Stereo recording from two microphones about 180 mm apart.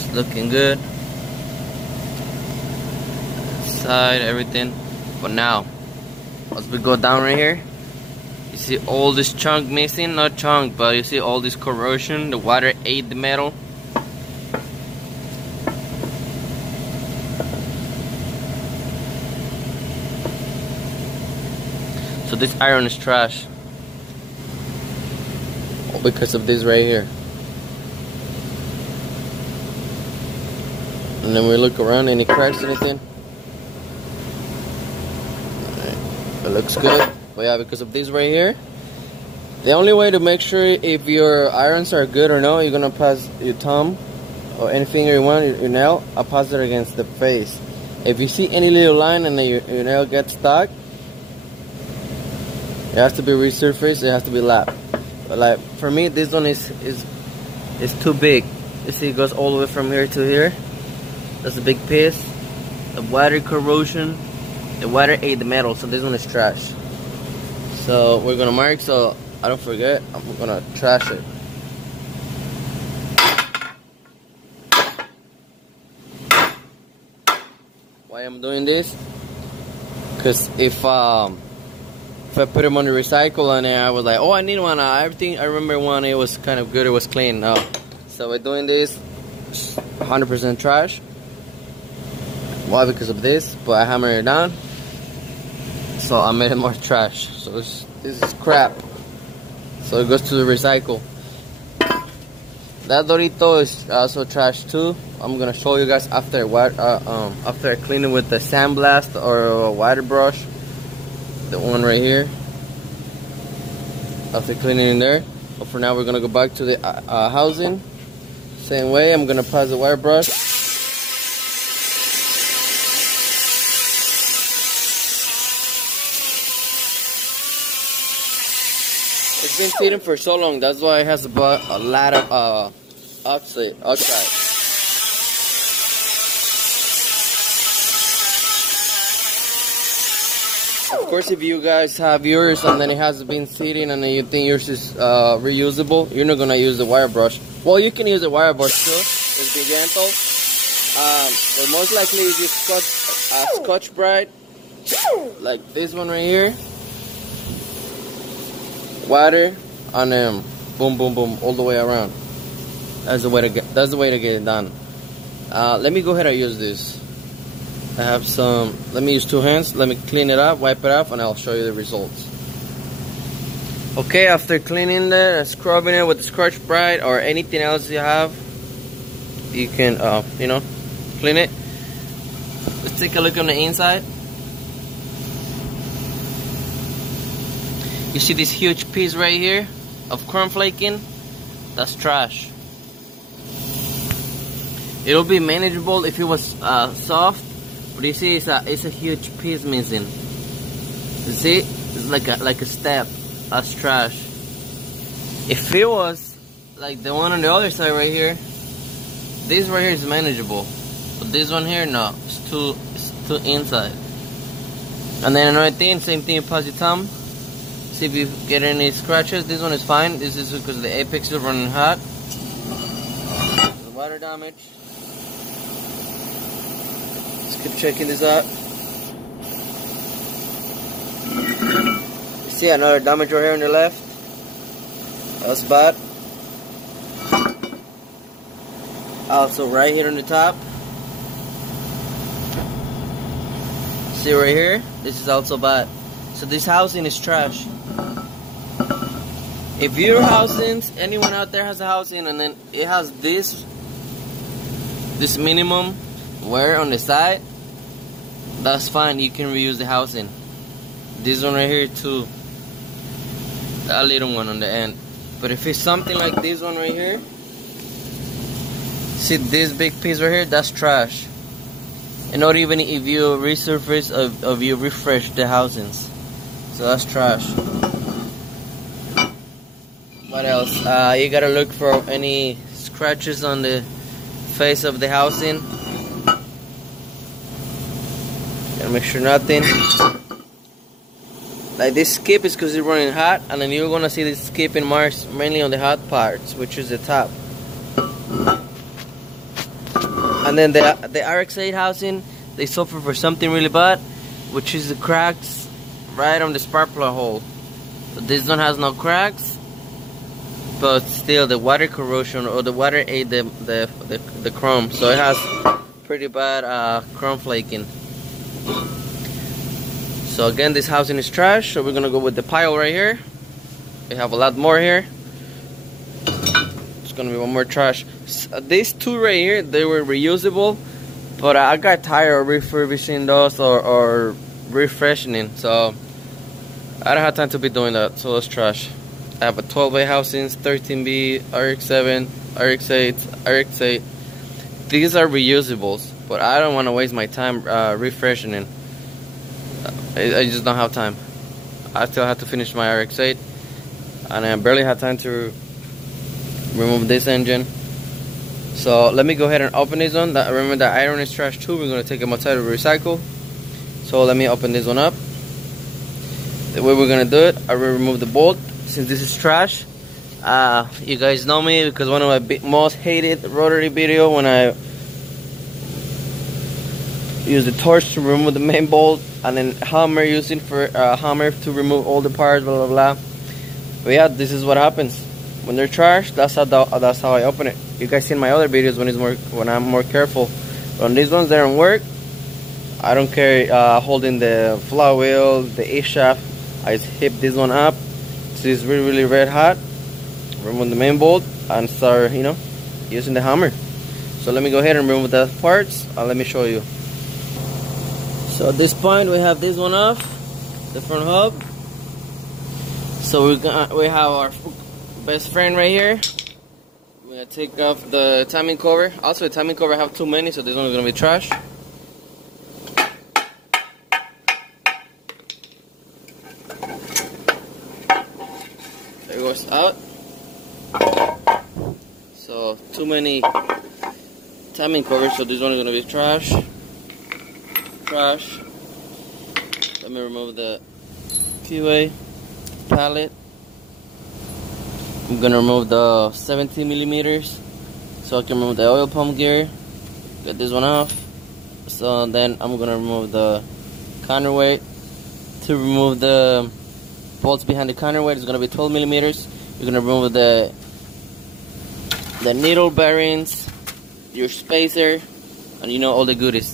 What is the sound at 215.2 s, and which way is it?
Speech, 15° right (ahead or behind).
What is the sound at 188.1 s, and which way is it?
Speech, 5° right (ahead or behind).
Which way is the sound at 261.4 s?
15° right (ahead or behind).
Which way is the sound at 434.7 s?
45° right (ahead or behind).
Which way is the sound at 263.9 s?
15° right (ahead or behind).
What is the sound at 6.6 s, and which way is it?
Speech, 15° left (ahead or behind).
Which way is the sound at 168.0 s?
35° right (ahead or behind).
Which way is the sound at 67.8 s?
40° right (ahead or behind).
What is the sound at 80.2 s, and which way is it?
Speech, 25° right (ahead or behind).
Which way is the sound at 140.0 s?
Centre (ahead or behind).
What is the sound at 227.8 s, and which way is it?
Speech, 65° right (ahead or behind).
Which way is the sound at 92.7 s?
20° right (ahead or behind).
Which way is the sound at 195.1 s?
5° right (ahead or behind).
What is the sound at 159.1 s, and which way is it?
Speech, 25° right (ahead or behind).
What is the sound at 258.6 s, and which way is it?
Speech, 20° right (ahead or behind).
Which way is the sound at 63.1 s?
10° right (ahead or behind).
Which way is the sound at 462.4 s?
35° right (ahead or behind).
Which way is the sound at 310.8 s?
Centre (ahead or behind).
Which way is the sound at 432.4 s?
50° right (ahead or behind).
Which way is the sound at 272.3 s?
20° right (ahead or behind).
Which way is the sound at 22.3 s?
10° left (ahead or behind).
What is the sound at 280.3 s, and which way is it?
Speech, 20° right (ahead or behind).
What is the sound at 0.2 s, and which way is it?
Speech, 5° left (ahead or behind).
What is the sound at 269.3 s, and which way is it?
Speech, 20° right (ahead or behind).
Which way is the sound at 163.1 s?
30° right (ahead or behind).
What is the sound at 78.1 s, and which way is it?
Speech, 20° right (ahead or behind).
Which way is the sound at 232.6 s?
25° right (ahead or behind).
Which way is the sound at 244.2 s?
25° right (ahead or behind).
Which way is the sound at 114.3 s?
25° right (ahead or behind).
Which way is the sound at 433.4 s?
5° left (ahead or behind).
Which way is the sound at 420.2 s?
45° right (ahead or behind).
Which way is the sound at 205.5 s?
10° left (ahead or behind).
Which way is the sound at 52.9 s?
20° right (ahead or behind).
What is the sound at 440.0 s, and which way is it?
Speech, 40° right (ahead or behind).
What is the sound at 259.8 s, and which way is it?
Speech, 35° right (ahead or behind).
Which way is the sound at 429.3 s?
50° right (ahead or behind).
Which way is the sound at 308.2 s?
5° left (ahead or behind).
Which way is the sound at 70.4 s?
20° right (ahead or behind).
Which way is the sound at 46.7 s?
20° right (ahead or behind).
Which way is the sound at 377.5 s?
10° left (ahead or behind).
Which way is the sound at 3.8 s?
Centre (ahead or behind).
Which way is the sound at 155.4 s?
30° right (ahead or behind).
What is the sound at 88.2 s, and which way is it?
Speech, 25° right (ahead or behind).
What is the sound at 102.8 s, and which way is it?
Speech, 20° right (ahead or behind).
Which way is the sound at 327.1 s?
5° right (ahead or behind).